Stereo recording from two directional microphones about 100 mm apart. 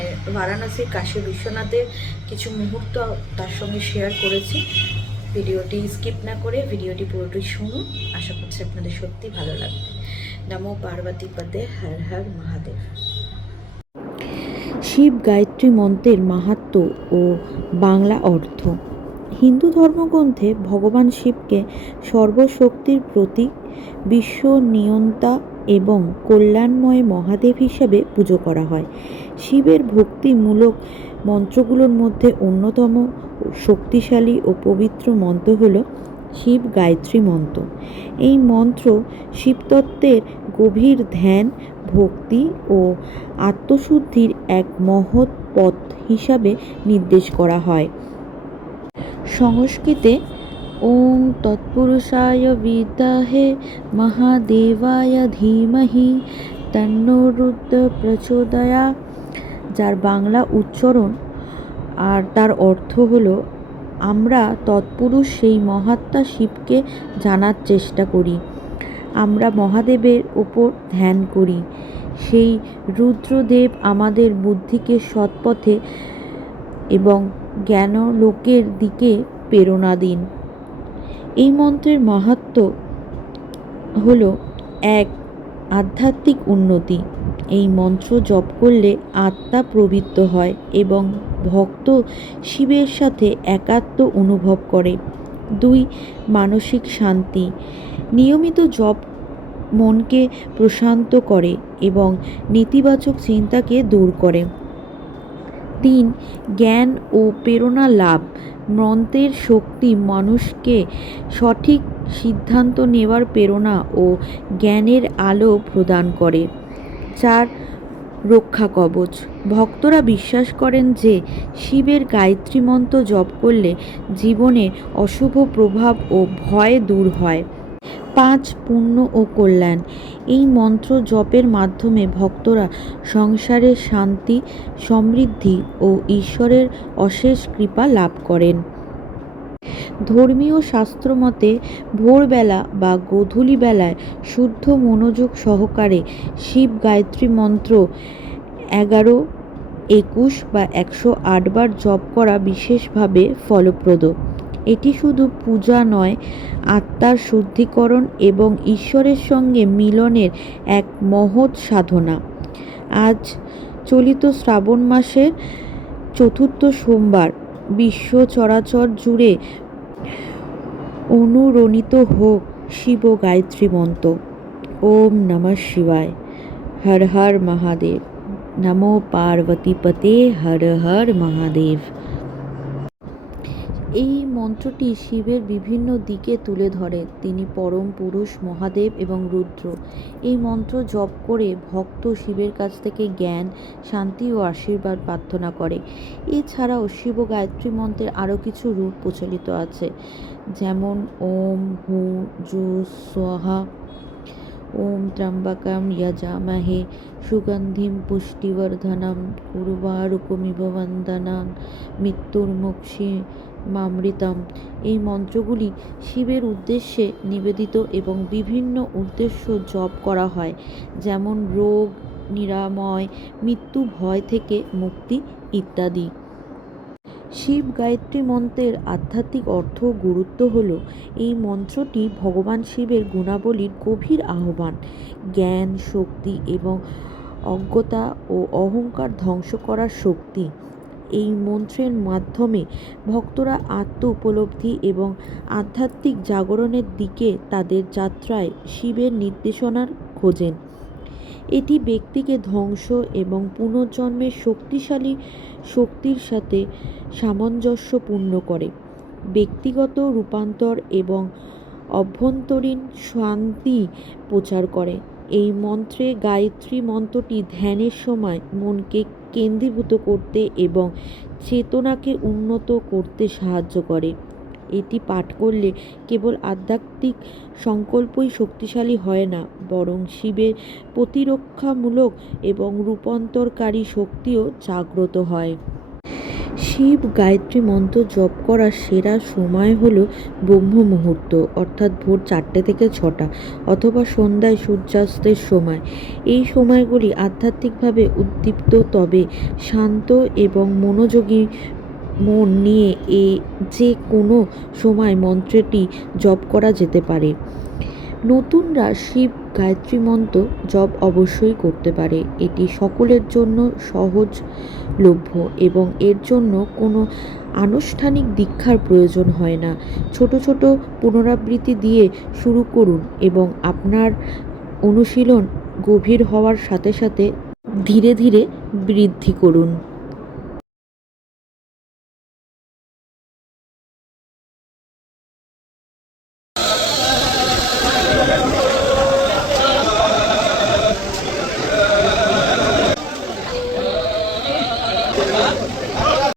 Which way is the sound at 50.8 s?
40° right (ahead or behind).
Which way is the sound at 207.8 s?
40° right (ahead or behind).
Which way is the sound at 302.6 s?
65° right (ahead or behind).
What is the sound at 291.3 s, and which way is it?
Speech, 60° right (ahead or behind).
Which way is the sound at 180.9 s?
65° right (ahead or behind).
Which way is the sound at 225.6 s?
55° right (ahead or behind).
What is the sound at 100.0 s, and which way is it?
A woman's voice, 60° right (ahead or behind).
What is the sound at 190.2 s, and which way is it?
Speech, 40° right (ahead or behind).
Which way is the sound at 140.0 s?
40° right (ahead or behind).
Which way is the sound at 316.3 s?
35° right (ahead or behind).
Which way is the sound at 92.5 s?
50° right (ahead or behind).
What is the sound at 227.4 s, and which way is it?
A woman's voice, 50° right (ahead or behind).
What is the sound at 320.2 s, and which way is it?
A woman's voice, 40° right (ahead or behind).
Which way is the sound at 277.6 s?
50° right (ahead or behind).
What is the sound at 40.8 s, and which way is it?
A woman's voice, 90° right.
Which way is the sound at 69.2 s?
60° right (ahead or behind).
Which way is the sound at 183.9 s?
45° right (ahead or behind).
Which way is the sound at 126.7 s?
55° right (ahead or behind).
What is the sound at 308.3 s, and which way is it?
A woman's voice, 45° right (ahead or behind).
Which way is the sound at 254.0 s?
45° right (ahead or behind).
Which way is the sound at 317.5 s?
45° right (ahead or behind).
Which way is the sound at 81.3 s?
50° right (ahead or behind).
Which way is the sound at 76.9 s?
45° right (ahead or behind).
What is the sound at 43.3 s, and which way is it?
A woman's voice, 90° right.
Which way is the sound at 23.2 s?
90° right.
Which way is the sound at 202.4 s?
30° right (ahead or behind).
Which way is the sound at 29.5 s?
90° right.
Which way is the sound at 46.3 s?
75° right (ahead or behind).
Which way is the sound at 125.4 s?
65° right (ahead or behind).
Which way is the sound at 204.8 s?
40° right (ahead or behind).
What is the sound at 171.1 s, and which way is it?
Speech, 55° right (ahead or behind).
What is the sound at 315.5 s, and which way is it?
Speech, 55° right (ahead or behind).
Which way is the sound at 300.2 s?
60° right (ahead or behind).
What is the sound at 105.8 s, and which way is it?
A woman's voice, 50° right (ahead or behind).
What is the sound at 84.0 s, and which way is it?
A woman's voice, 60° right (ahead or behind).